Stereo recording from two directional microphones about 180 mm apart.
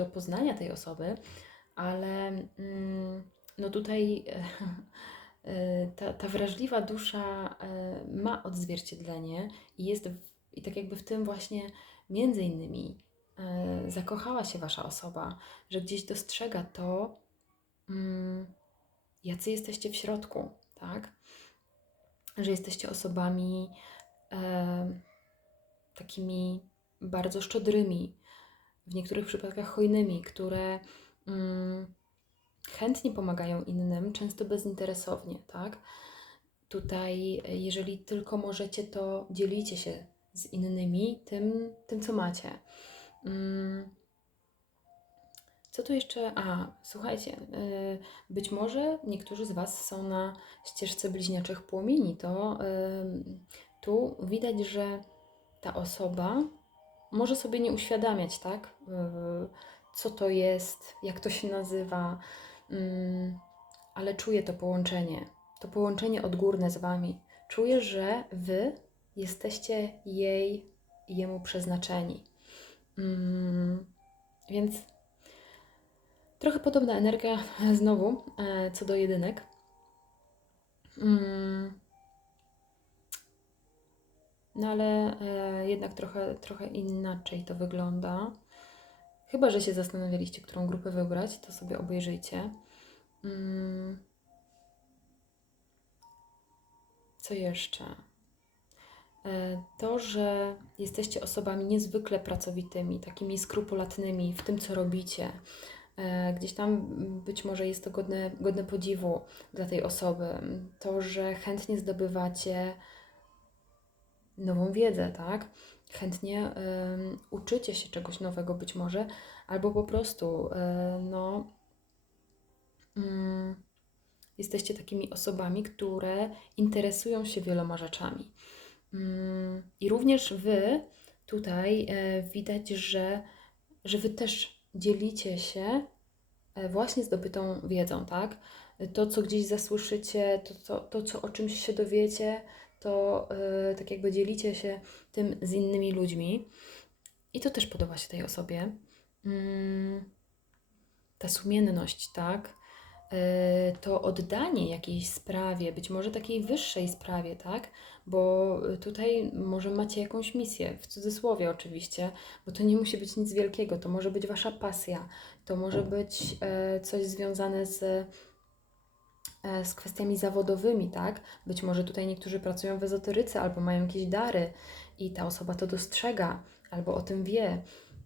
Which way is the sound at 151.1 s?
50° left (ahead or behind).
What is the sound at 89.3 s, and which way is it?
Speech, 30° left (ahead or behind).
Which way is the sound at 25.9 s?
35° left (ahead or behind).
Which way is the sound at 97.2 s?
35° left (ahead or behind).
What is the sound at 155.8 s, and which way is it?
Speech, 35° left (ahead or behind).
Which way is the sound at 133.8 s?
35° left (ahead or behind).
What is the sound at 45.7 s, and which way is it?
Speech, 35° left (ahead or behind).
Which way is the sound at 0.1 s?
45° left (ahead or behind).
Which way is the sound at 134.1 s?
20° left (ahead or behind).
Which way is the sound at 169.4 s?
20° left (ahead or behind).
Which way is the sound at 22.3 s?
40° left (ahead or behind).